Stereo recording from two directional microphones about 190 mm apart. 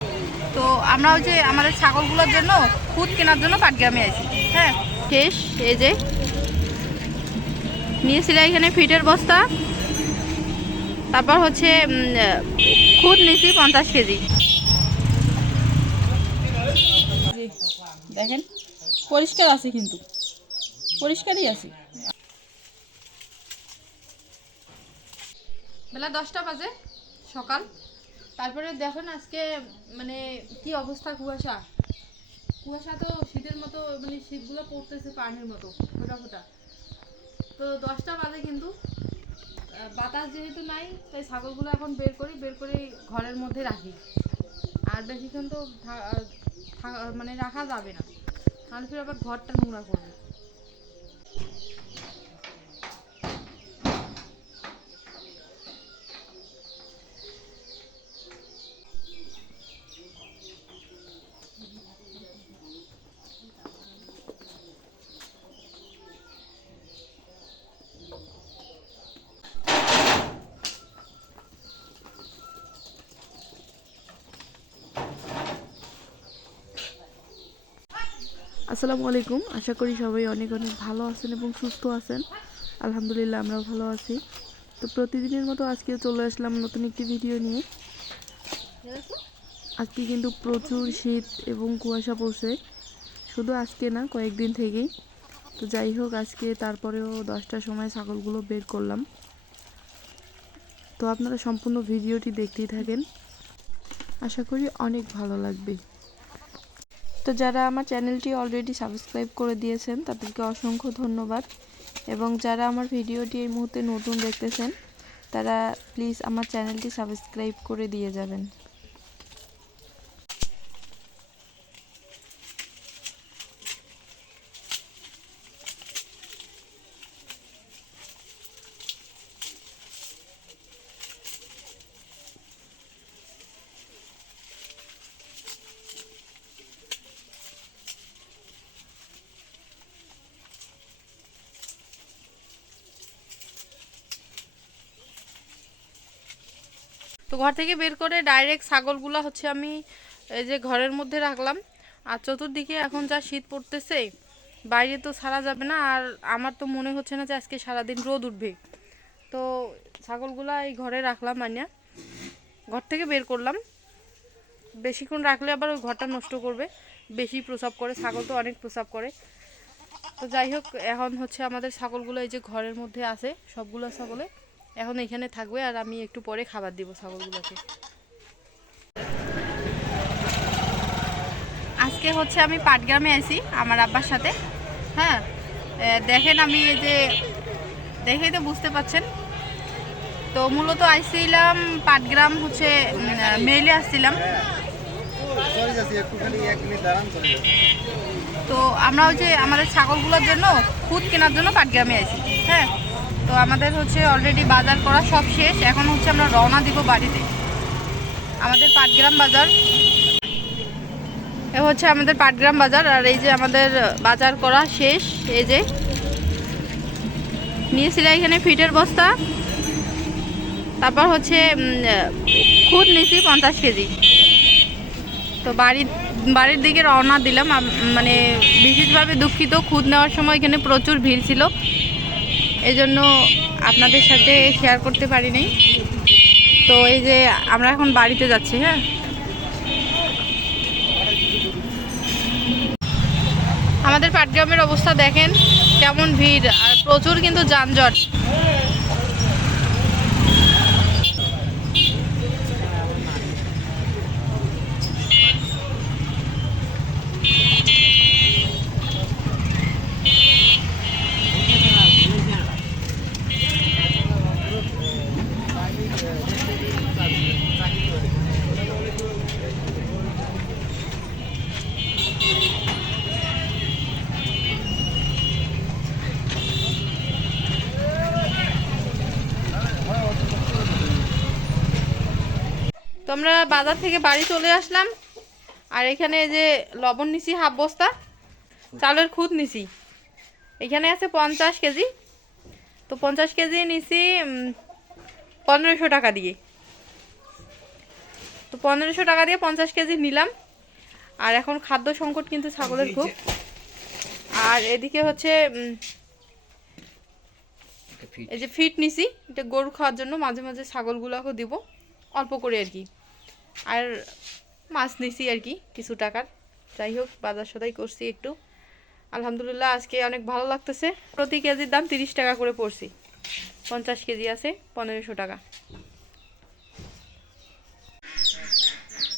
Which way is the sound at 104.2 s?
15° left (ahead or behind).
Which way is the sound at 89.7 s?
15° left (ahead or behind).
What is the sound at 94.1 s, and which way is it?
Speech, 10° left (ahead or behind).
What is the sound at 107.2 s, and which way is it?
Speech, 10° left (ahead or behind).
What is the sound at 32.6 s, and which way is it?
Speech, 50° left (ahead or behind).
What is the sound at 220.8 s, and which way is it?
A woman's voice, 5° right (ahead or behind).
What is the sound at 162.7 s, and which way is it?
Speech, 10° right (ahead or behind).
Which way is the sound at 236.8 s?
15° right (ahead or behind).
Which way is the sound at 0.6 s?
10° right (ahead or behind).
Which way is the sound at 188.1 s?
10° right (ahead or behind).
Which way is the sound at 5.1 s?
5° right (ahead or behind).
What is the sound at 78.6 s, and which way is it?
Speech, 10° left (ahead or behind).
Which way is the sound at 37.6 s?
85° left.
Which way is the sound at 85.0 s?
10° left (ahead or behind).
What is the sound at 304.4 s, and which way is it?
A woman's voice, 10° right (ahead or behind).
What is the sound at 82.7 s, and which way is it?
Speech, 10° left (ahead or behind).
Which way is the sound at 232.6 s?
15° right (ahead or behind).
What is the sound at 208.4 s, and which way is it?
Speech, 10° right (ahead or behind).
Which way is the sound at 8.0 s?
5° right (ahead or behind).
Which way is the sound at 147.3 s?
5° right (ahead or behind).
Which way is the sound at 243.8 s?
Centre (ahead or behind).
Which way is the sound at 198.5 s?
10° right (ahead or behind).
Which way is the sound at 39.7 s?
50° left (ahead or behind).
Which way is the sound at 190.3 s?
10° right (ahead or behind).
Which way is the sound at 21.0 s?
30° right (ahead or behind).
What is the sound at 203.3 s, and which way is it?
Speech, 10° right (ahead or behind).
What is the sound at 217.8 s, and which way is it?
A woman's voice, 5° right (ahead or behind).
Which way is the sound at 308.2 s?
Centre (ahead or behind).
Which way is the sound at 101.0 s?
15° left (ahead or behind).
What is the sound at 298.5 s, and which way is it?
A woman's voice, 10° right (ahead or behind).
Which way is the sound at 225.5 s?
5° right (ahead or behind).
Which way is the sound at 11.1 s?
5° right (ahead or behind).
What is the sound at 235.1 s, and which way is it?
Speech, 15° right (ahead or behind).